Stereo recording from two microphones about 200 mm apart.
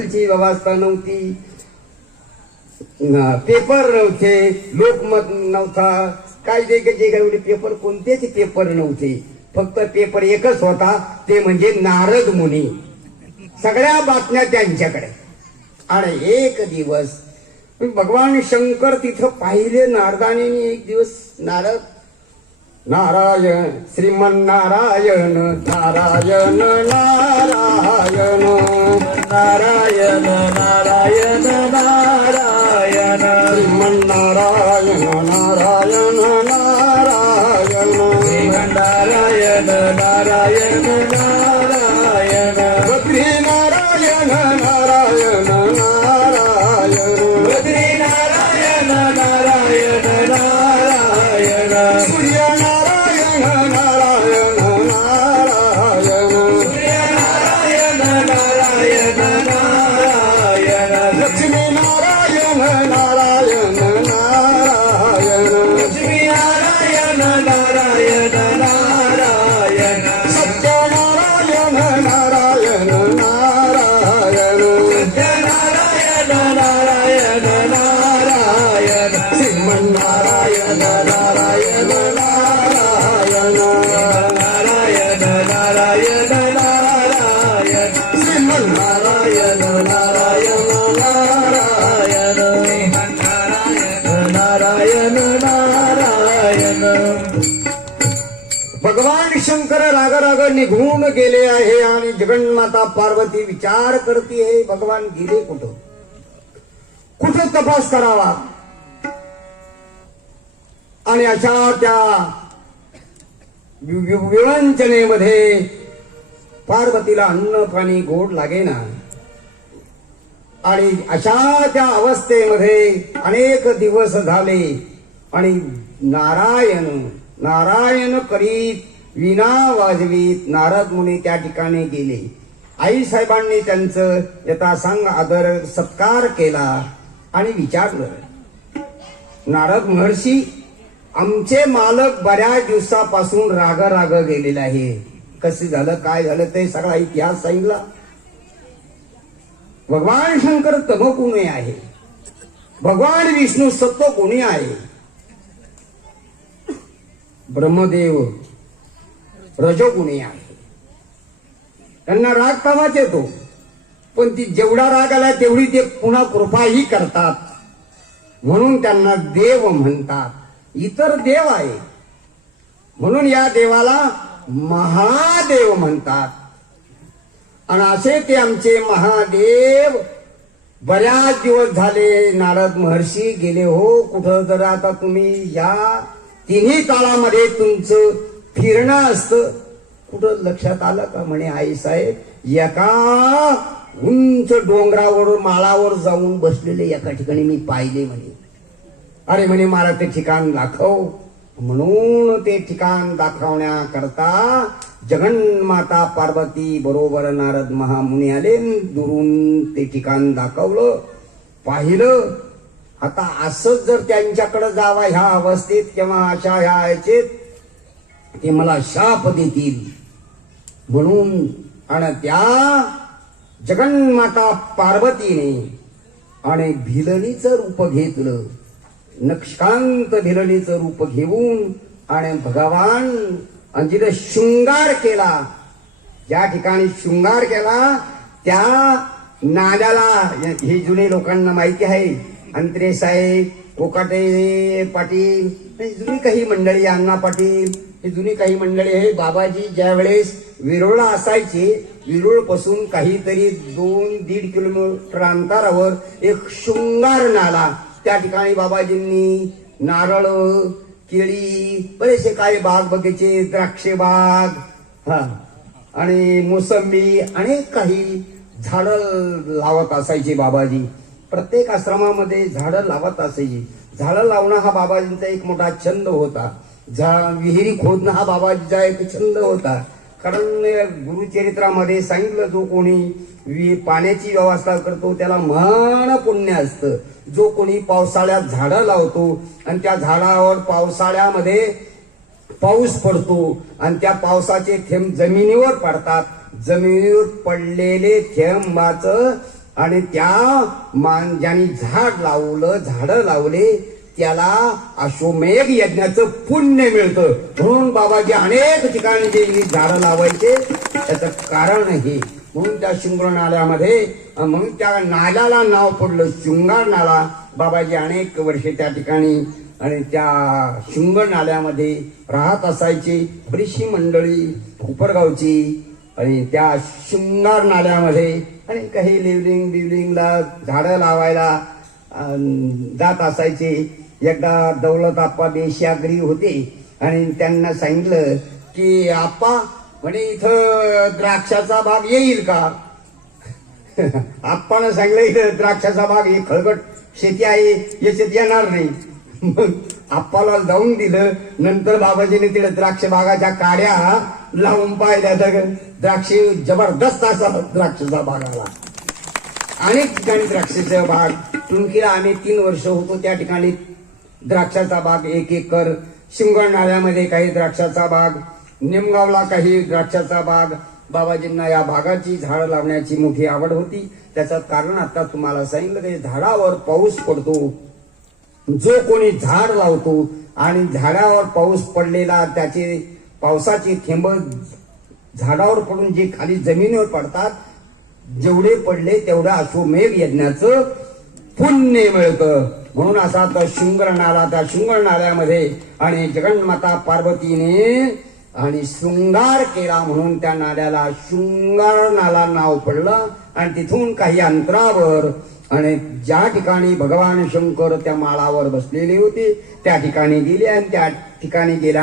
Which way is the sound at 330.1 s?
50° right (ahead or behind).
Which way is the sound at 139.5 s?
45° right (ahead or behind).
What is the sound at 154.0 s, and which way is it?
A man's voice, 55° right (ahead or behind).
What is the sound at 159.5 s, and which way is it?
A man's voice, 50° right (ahead or behind).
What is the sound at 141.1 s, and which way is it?
A man's voice, 50° right (ahead or behind).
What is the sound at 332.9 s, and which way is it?
A man's voice, 50° right (ahead or behind).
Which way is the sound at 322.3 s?
45° right (ahead or behind).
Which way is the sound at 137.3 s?
50° right (ahead or behind).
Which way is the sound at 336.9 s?
50° right (ahead or behind).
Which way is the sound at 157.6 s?
50° right (ahead or behind).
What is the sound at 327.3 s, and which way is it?
A man's voice, 50° right (ahead or behind).